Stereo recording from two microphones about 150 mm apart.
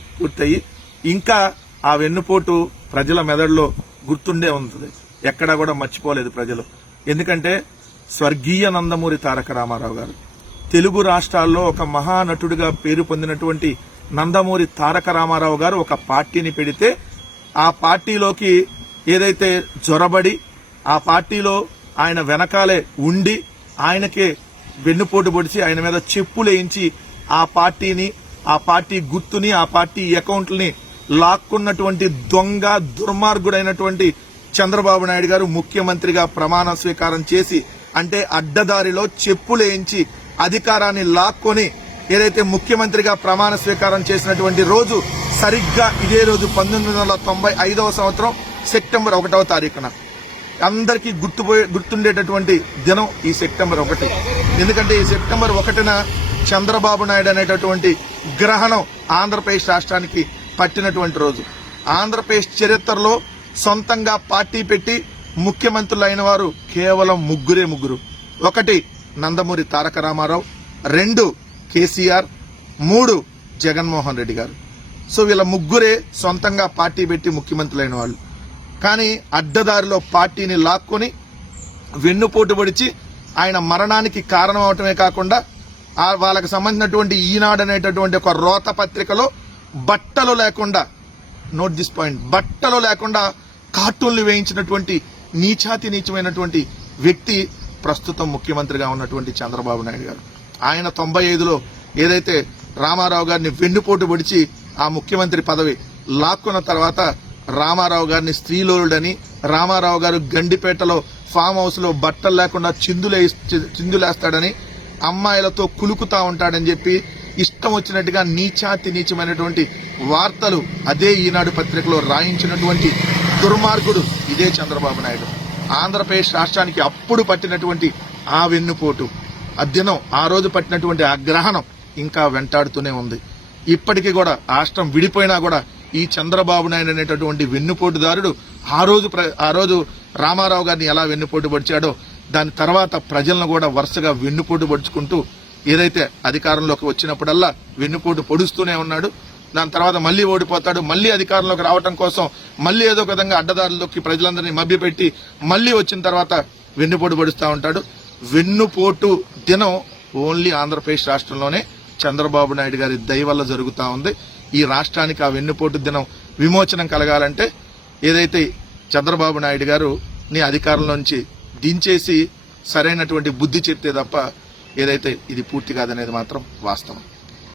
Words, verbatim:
పూర్తయి ఇంకా ఆ వెన్నుపోటు ప్రజల మెదడులో గుర్తుండే ఉంటుంది, ఎక్కడా కూడా మర్చిపోలేదు ప్రజలు. ఎందుకంటే స్వర్గీయ నందమూరి తారక రామారావు గారు తెలుగు రాష్ట్రాల్లో ఒక మహానటుడిగా పేరు పొందినటువంటి నందమూరి తారక రామారావు గారు ఒక పార్టీని పెడితే ఆ పార్టీలోకి ఏదైతే జొరబడి ఆ పార్టీలో ఆయన వెనకాలే ఉండి ఆయనకే వెన్నుపోటు పొడిచి ఆయన మీద చెప్పులేయించి ఆ పార్టీని ఆ పార్టీ గుర్తుని ఆ పార్టీ అకౌంట్లని లాక్కున్నటువంటి దొంగ దుర్మార్గుడైనటువంటి చంద్రబాబు నాయుడు గారు ముఖ్యమంత్రిగా ప్రమాణ స్వీకారం చేసి అంటే అడ్డదారిలో చెప్పులేయించి అధికారాన్ని లాక్కొని ఏదైతే ముఖ్యమంత్రిగా ప్రమాణ స్వీకారం చేసినటువంటి రోజు సరిగ్గా ఇదే రోజు పంతొమ్మిది వందల తొంభై ఐదవ సంవత్సరం సెప్టెంబర్ ఒకటవ తారీఖున అందరికీ గుర్తుపోయే గుర్తుండేటటువంటి దినం ఈ సెప్టెంబర్ ఒకటి. ఎందుకంటే ఈ సెప్టెంబర్ ఒకటిన చంద్రబాబు నాయుడు అనేటటువంటి గ్రహణం ఆంధ్రప్రదేశ్ రాష్ట్రానికి పట్టినటువంటి రోజు. ఆంధ్రప్రదేశ్ చరిత్రలో సొంతంగా పార్టీ పెట్టి ముఖ్యమంత్రులు అయిన వారు కేవలం ముగ్గురే ముగ్గురు. ఒకటి నందమూరి తారక రామారావు, రెండు కేసీఆర్, మూడు జగన్మోహన్ రెడ్డి గారు. సో వీళ్ళ ముగ్గురే సొంతంగా పార్టీ పెట్టి ముఖ్యమంత్రులైన వాళ్ళు. కానీ అడ్డదారిలో పార్టీని లాక్కొని వెన్నుపోటు పొడిచి ఆయన మరణానికి కారణం అవటమే కాకుండా వాళ్ళకి సంబంధించినటువంటి ఈనాడు అనేటటువంటి ఒక రోత పత్రికలో బట్టలు లేకుండా, నోట్ దిస్ పాయింట్, బట్టలు లేకుండా కార్టూన్లు వేయించినటువంటి నీచాతి నీచమైనటువంటి వ్యక్తి ప్రస్తుతం ముఖ్యమంత్రిగా ఉన్నటువంటి చంద్రబాబు నాయుడు గారు. ఆయన తొంభై ఐదులో ఏదైతే రామారావు గారిని వెన్నుపోటు పొడిచి ఆ ముఖ్యమంత్రి పదవి లాక్కున్న తర్వాత రామారావు గారిని స్త్రీలోలుడని, రామారావు గారు గండిపేటలో ఫామ్ హౌస్ లో బట్టలు లేకుండా చిందులే చిందులేస్తాడని, అమ్మాయిలతో కులుకుతా ఉంటాడని చెప్పి ఇష్టం వచ్చినట్టుగా నీచాతి నీచమైనటువంటి వార్తలు అదే ఈనాడు పత్రికలో రాయించినటువంటి దుర్మార్గుడు ఇదే చంద్రబాబు నాయుడు. ఆంధ్రప్రదేశ్ రాష్ట్రానికి అప్పుడు పట్టినటువంటి ఆ వెన్నుపోటు, ఆ దినం, ఆ రోజు పట్టినటువంటి ఆ గ్రహణం ఇంకా వెంటాడుతూనే ఉంది. ఇప్పటికీ కూడా రాష్ట్రం విడిపోయినా కూడా ఈ చంద్రబాబు నాయుడు అనేటటువంటి వెన్నుపోటుదారుడు ఆ రోజు ఆ రోజు రామారావు గారిని ఎలా వెన్నుపోటు పొడిచాడో దాని తర్వాత ప్రజలను కూడా వరుసగా వెన్నుపోటు పొడుచుకుంటూ ఏదైతే అధికారంలోకి వచ్చినప్పుడల్లా వెన్నుపోటు పొడుస్తూనే ఉన్నాడు. దాని తర్వాత మళ్లీ ఓడిపోతాడు, మళ్లీ అధికారంలోకి రావడం కోసం మళ్లీ ఏదో ఒక విధంగా అడ్డదారుల్లోకి ప్రజలందరినీ మభ్యపెట్టి మళ్లీ వచ్చిన తర్వాత వెన్నుపోటు పొడుస్తూ ఉంటాడు. వెన్నుపోటు దినం ఓన్లీ ఆంధ్రప్రదేశ్ రాష్ట్రంలోనే చంద్రబాబు నాయుడు గారి దయ వల్ల జరుగుతూ ఉంది. ఈ రాష్ట్రానికి ఆ వెన్నుపోటు దినం విమోచనం కలగాలంటే ఏదైతే చంద్రబాబు నాయుడు గారు నీ అధికారంలోంచి దించేసి సరైనటువంటి బుద్ధి చెప్తే తప్ప ఏదైతే ఇది పూర్తి కాదనేది మాత్రం వాస్తవం.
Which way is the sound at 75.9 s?
5° right (ahead or behind).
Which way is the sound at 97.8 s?
5° right (ahead or behind).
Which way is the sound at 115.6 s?
5° right (ahead or behind).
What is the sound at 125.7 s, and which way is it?
A man's voice, 5° right (ahead or behind).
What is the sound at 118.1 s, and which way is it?
Speech, 25° left (ahead or behind).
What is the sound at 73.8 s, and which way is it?
A man's voice, 5° right (ahead or behind).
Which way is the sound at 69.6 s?
10° right (ahead or behind).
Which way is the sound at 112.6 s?
20° left (ahead or behind).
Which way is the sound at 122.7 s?
45° right (ahead or behind).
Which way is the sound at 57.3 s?
15° left (ahead or behind).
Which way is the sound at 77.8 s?
5° right (ahead or behind).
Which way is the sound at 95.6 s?
5° right (ahead or behind).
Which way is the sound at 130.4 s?
10° right (ahead or behind).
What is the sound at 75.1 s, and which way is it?
Speech, 20° left (ahead or behind).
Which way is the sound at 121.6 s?
10° right (ahead or behind).